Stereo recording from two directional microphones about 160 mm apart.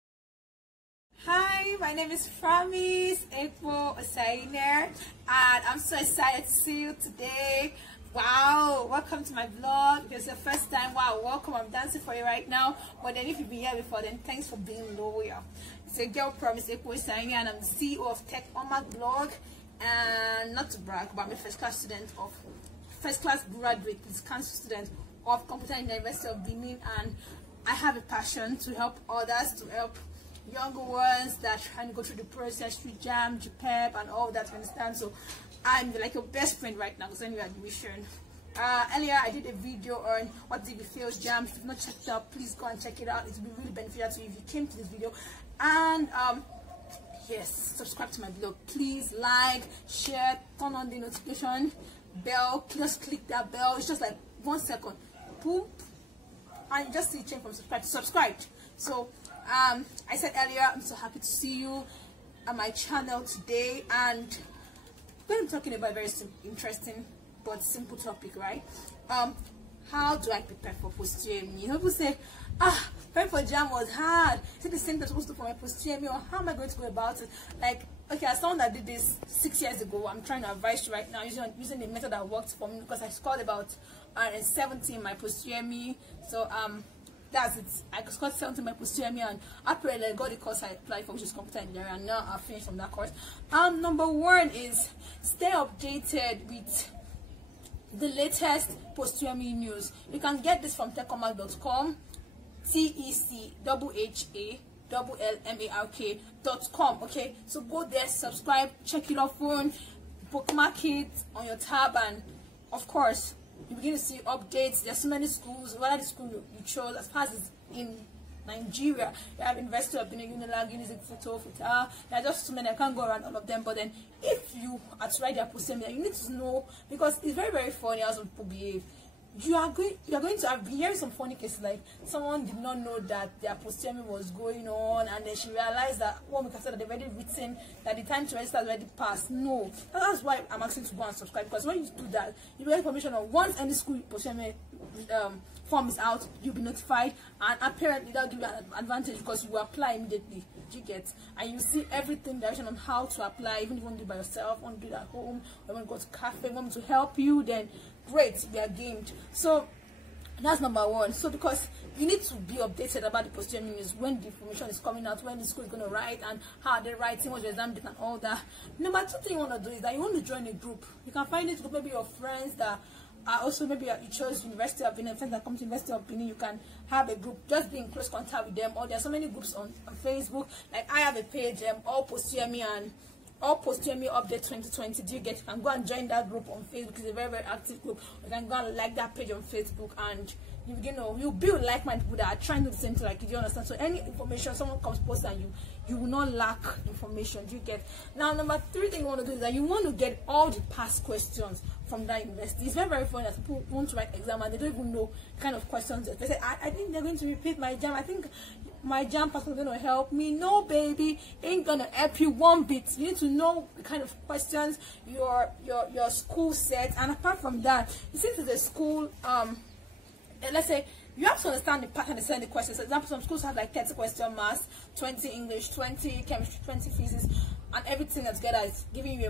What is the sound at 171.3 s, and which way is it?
A woman's voice, 30° left (ahead or behind).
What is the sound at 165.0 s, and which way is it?
A woman's voice, 30° left (ahead or behind).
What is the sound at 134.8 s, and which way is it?
Speech, 35° left (ahead or behind).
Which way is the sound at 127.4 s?
35° left (ahead or behind).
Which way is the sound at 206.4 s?
35° left (ahead or behind).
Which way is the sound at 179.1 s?
30° left (ahead or behind).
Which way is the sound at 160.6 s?
30° left (ahead or behind).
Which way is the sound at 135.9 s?
Centre (ahead or behind).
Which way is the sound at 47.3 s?
25° left (ahead or behind).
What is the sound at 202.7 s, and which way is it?
A woman's voice, centre (ahead or behind).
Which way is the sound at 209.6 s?
35° left (ahead or behind).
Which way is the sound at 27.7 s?
20° left (ahead or behind).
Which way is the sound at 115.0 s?
30° left (ahead or behind).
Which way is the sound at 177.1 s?
30° left (ahead or behind).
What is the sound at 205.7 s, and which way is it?
A woman's voice, 30° left (ahead or behind).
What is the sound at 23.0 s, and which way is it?
A woman's voice, 25° left (ahead or behind).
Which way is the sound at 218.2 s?
25° left (ahead or behind).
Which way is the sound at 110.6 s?
40° left (ahead or behind).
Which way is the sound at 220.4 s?
30° left (ahead or behind).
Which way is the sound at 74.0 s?
20° left (ahead or behind).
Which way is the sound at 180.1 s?
Centre (ahead or behind).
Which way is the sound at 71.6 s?
25° left (ahead or behind).